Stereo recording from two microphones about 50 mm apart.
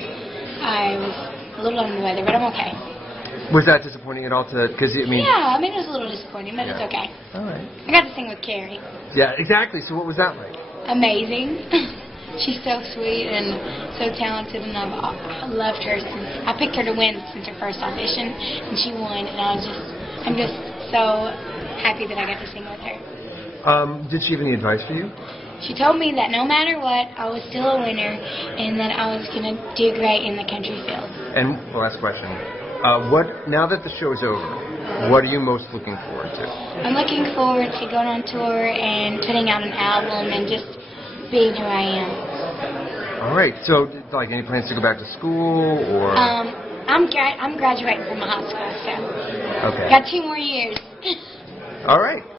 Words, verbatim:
I was a little under the weather, but I'm okay. Was that disappointing at all? To because I mean. Yeah, I mean it was a little disappointing, but yeah. It's okay. All right. I got to sing with Carrie. Yeah, exactly. So what was that like? Amazing. She's so sweet and so talented, and I've loved her since I picked her to win since her first audition, and she won. And I was just, I'm just so happy that I got to sing with her. Um, did she have any advice for you? She told me that no matter what, I was still a winner, and that I was going to do great in the country field. And last question. Uh, what now that the show is over, what are you most looking forward to? I'm looking forward to going on tour and putting out an album and just being who I am. All right. So, like, any plans to go back to school or? Um, I'm gra I'm graduating from high school, so. Okay. Got two more years. All right.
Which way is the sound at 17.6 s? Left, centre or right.
Centre.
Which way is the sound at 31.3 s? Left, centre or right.
Left.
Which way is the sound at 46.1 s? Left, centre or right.
Centre.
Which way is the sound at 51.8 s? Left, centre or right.
Left.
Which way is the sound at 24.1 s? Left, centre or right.
Left.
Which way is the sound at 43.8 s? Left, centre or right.
Left.